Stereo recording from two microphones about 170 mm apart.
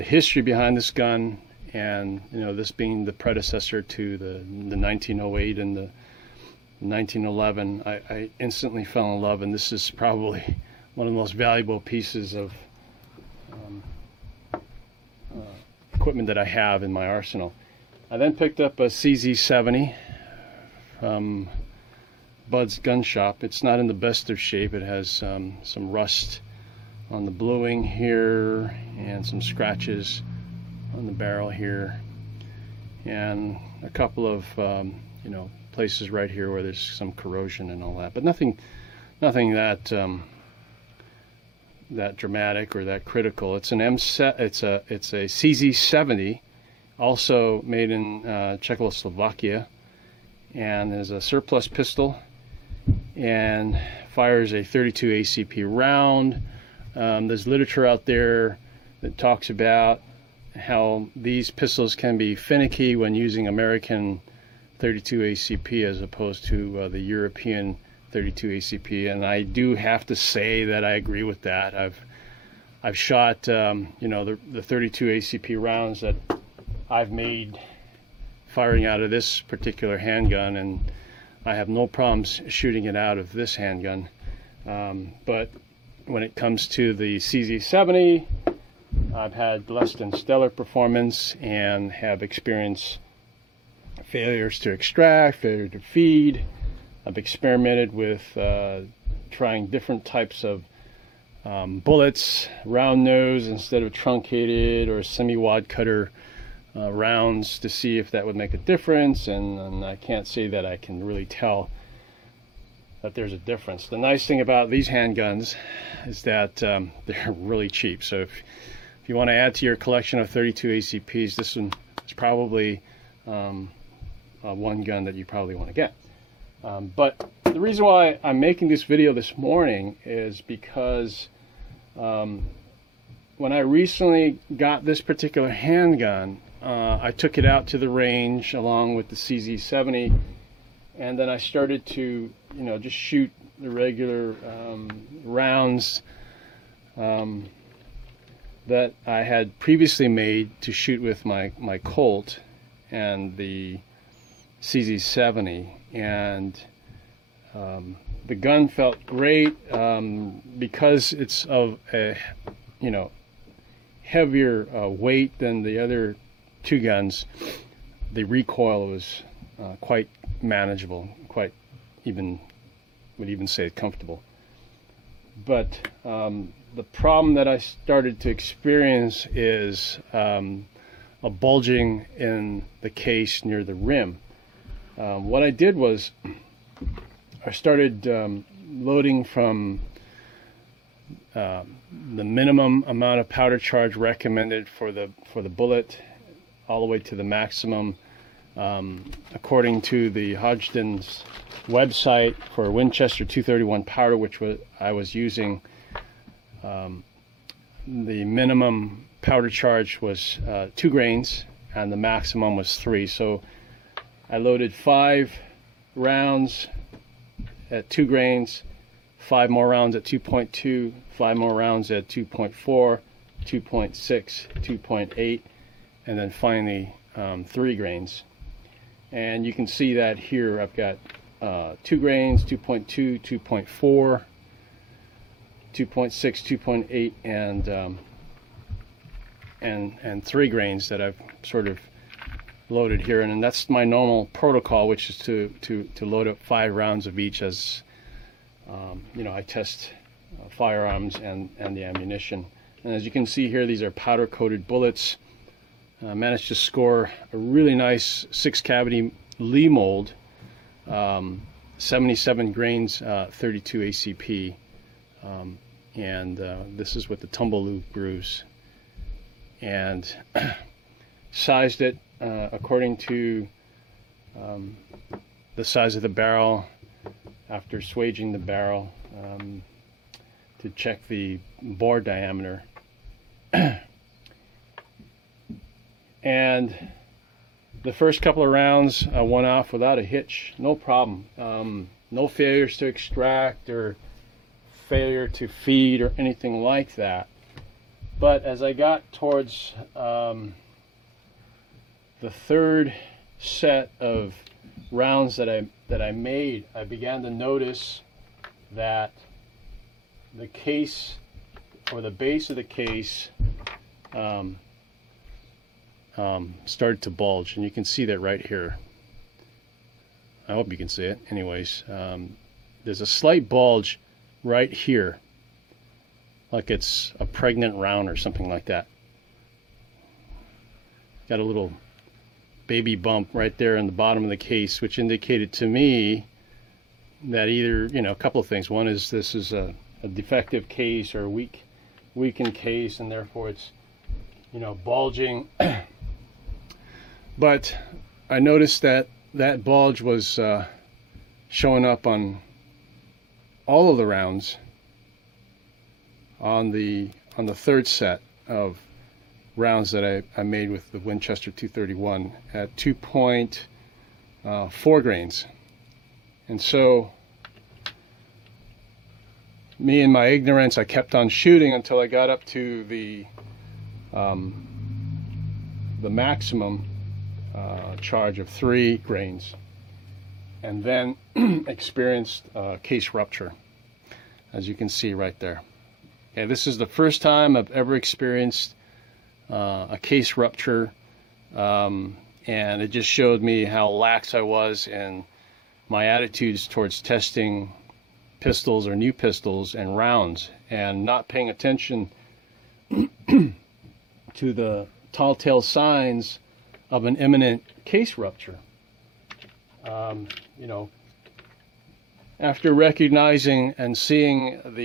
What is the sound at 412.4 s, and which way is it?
Speech, 60° right (ahead or behind).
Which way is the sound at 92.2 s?
55° right (ahead or behind).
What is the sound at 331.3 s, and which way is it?
Speech, 60° right (ahead or behind).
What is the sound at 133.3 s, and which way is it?
Speech, 50° right (ahead or behind).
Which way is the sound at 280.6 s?
60° right (ahead or behind).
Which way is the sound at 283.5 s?
55° right (ahead or behind).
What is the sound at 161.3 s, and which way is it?
A man's voice, 65° right (ahead or behind).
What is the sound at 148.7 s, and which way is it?
Speech, 55° right (ahead or behind).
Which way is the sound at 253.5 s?
60° right (ahead or behind).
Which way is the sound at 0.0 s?
70° right (ahead or behind).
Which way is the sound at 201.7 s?
40° right (ahead or behind).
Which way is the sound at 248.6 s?
55° right (ahead or behind).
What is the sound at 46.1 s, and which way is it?
Speech, 75° right (ahead or behind).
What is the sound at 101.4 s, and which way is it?
Speech, 65° right (ahead or behind).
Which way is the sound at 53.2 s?
70° right (ahead or behind).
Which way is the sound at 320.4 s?
55° right (ahead or behind).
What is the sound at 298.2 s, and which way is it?
Speech, 45° right (ahead or behind).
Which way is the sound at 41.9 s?
70° right (ahead or behind).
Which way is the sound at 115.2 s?
70° right (ahead or behind).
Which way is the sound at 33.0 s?
70° right (ahead or behind).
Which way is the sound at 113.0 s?
45° right (ahead or behind).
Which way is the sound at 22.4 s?
70° right (ahead or behind).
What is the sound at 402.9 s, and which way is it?
Throat clearing, 50° right (ahead or behind).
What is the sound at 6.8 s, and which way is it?
Speech, 70° right (ahead or behind).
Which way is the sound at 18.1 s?
40° right (ahead or behind).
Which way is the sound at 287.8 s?
50° right (ahead or behind).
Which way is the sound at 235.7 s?
60° right (ahead or behind).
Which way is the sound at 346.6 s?
65° right (ahead or behind).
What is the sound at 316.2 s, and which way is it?
Speech, 60° right (ahead or behind).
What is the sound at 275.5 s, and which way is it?
Speech, 70° right (ahead or behind).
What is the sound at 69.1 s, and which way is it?
Speech, 70° right (ahead or behind).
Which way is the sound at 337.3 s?
60° right (ahead or behind).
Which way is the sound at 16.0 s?
65° right (ahead or behind).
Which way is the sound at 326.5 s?
55° right (ahead or behind).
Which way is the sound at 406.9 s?
70° right (ahead or behind).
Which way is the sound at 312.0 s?
35° right (ahead or behind).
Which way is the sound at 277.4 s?
50° right (ahead or behind).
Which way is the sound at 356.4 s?
65° right (ahead or behind).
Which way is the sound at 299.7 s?
35° right (ahead or behind).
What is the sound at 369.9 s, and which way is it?
Speech, 75° right (ahead or behind).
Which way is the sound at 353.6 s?
65° right (ahead or behind).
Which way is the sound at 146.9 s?
55° right (ahead or behind).